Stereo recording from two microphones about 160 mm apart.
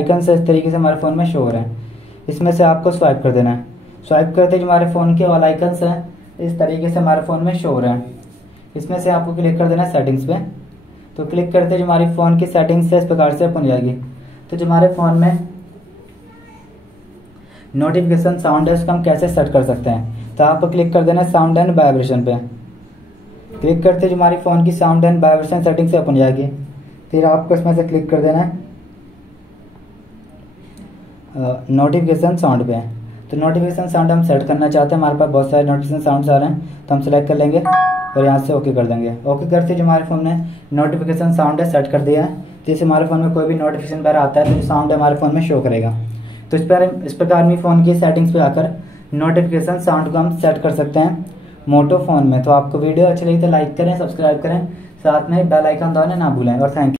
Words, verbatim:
Icon से इस तरीके से हमारे फ़ोन में शो हो रहे हैं। इसमें से आपको स्वाइप कर देना है। स्वाइप करते जो हमारे फ़ोन के ऑल आइकन्स हैं इस तरीके से हमारे फ़ोन में शो हो रहे हैं। इसमें से आपको क्लिक कर देना है सेटिंग्स पे। तो क्लिक करते जो हमारी फ़ोन की सेटिंग्स है इस प्रकार से ओपन हो जाएगी। तो जो हमारे फ़ोन में नोटिफिकेशन साउंड है उसको हम कैसे सेट कर सकते हैं, तो आपको क्लिक कर देना है साउंड एंड वाइब्रेशन पे। क्लिक करते जो हमारी फ़ोन की साउंड एंड वाइब्रेशन सेटिंग से ओपन हो जाएगी। फिर आपको इसमें से क्लिक कर देना है नोटिफिकेशन साउंड पे। तो नोटिफिकेशन साउंड हम सेट करना चाहते हैं, हमारे पास बहुत सारे नोटिफिकेशन साउंड्स आ रहे हैं, तो हम सेलेक्ट कर लेंगे और यहाँ से ओके कर देंगे। ओके करते जो हमारे फ़ोन में नोटिफिकेशन साउंड है सेट कर दिया है। जैसे हमारे फ़ोन में कोई भी नोटिफिकेशन वगैरह आता है तो जो साउंड है हमारे फ़ोन में शो करेगा। तो इस पर इस प्रकार में फ़ोन की सेटिंग्स पे आकर नोटिफिकेशन साउंड को हम सेट कर सकते हैं मोटो फ़ोन में। तो आपको वीडियो अच्छी लगी तो लाइक करें, सब्सक्राइब करें, साथ में बेल आइकन दबाना ना भूलें और थैंक यू।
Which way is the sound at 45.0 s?
40° left (ahead or behind).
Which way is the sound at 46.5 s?
15° left (ahead or behind).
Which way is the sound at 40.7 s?
20° left (ahead or behind).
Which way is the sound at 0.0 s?
40° left (ahead or behind).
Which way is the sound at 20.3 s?
40° left (ahead or behind).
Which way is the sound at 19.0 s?
35° left (ahead or behind).